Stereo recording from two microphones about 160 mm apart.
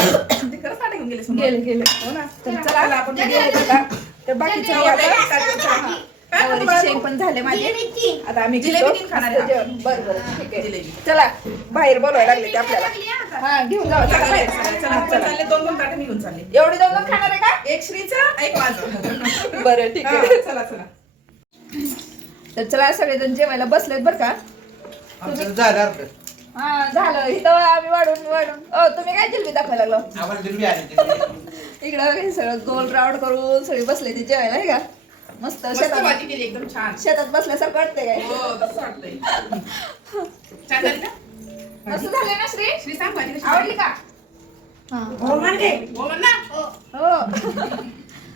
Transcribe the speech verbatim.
ते खरंच ताट घेऊन गेले गेले गेले हो ना. तर चला आपण गेले बघा. तर बाकीचं शेंग पण झाले माझे. आता आम्ही जिलेबी खाणार जेवण. बरं बरं ठीक आहे. चला बाहेर बोलवायला लागले ते आपल्याला. हा घेऊन जाऊ. चला बाहेर. चला चालले दोन दोन ताट निघून चालले. एवढे दोन दोन खाणार आहे का? एक श्रीचा एक माझं. बरं ठीक आहे. चला चला. तर चला सगळेजण जेवायला बसलेत बरं का. झालं हा झालं. इथं आम्ही वाढून वाढून ओ तुम्ही काय जिलबी दाखवायला लागलो. इकडं हे सगळं गोल राऊंड करून सगळे बसले ते जेवायला आहे का. मस्त शेतात भाजी केली एकदम छान. शेतात बसल्यासारखं वाटतंय काय. हो तसं वाटतंय. छान झाली का? मस्त झाले ना श्री. श्री सांग भाजी आवडली का? हा हो म्हणते हो ना. हो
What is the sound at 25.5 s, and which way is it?
Speech, 5° right (ahead or behind).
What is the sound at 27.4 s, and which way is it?
Speech, 15° right (ahead or behind).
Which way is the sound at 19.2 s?
10° right (ahead or behind).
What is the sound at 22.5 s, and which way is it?
Speech, 15° right (ahead or behind).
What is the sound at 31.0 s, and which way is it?
Speech, 20° right (ahead or behind).